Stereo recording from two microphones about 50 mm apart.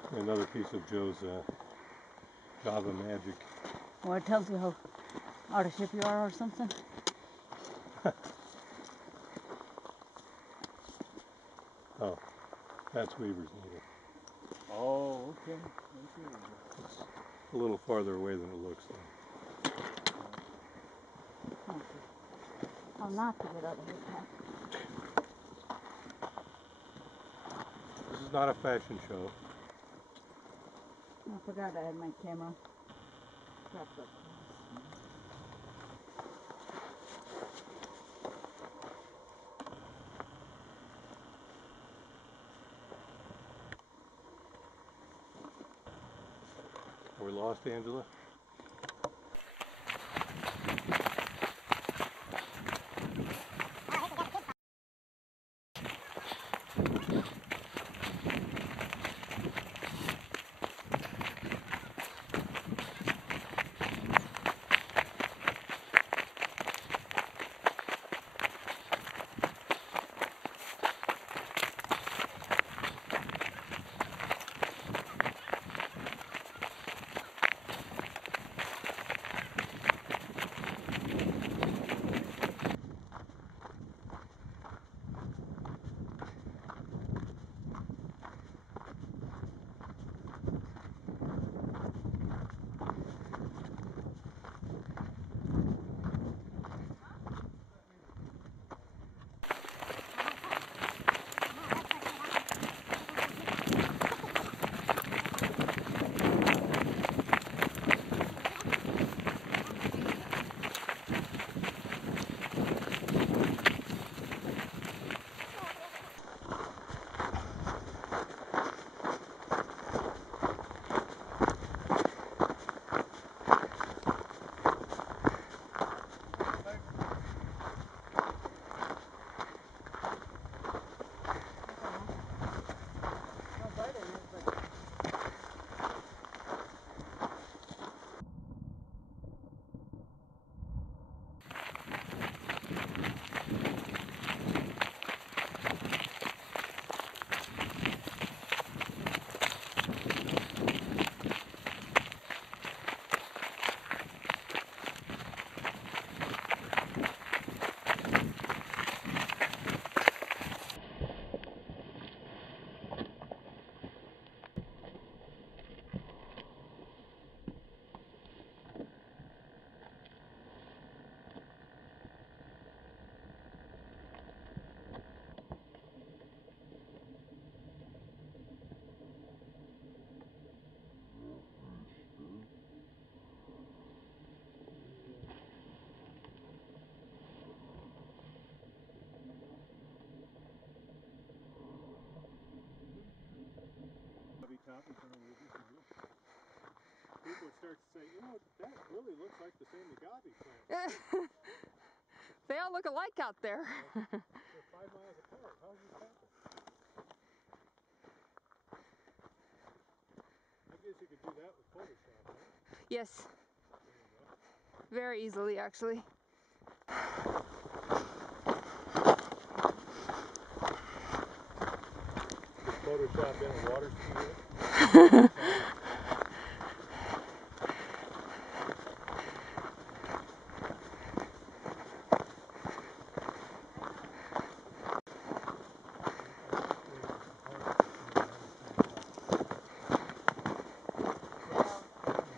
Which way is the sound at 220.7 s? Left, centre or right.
Centre.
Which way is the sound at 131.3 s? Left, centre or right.
Centre.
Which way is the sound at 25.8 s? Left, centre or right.
Right.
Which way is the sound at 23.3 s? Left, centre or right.
Centre.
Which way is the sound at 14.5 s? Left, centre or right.
Right.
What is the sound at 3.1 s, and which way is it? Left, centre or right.
Speech, centre.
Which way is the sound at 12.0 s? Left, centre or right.
Right.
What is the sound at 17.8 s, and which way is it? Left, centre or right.
Speech, centre.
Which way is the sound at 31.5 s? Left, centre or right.
Right.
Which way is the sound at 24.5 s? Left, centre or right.
Right.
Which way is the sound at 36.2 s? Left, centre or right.
Centre.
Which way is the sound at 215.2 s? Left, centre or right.
Centre.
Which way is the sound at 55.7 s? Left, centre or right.
Centre.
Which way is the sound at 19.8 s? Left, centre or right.
Centre.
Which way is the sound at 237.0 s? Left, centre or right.
Centre.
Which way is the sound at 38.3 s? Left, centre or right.
Centre.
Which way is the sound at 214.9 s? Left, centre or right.
Centre.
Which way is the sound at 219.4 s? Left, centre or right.
Centre.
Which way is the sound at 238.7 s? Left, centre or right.
Centre.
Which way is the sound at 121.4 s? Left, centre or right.
Centre.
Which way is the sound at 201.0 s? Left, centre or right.
Centre.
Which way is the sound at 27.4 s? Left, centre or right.
Right.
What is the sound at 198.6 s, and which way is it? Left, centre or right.
Speech, centre.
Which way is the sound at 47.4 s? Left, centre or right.
Right.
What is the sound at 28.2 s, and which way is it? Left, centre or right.
Speech, right.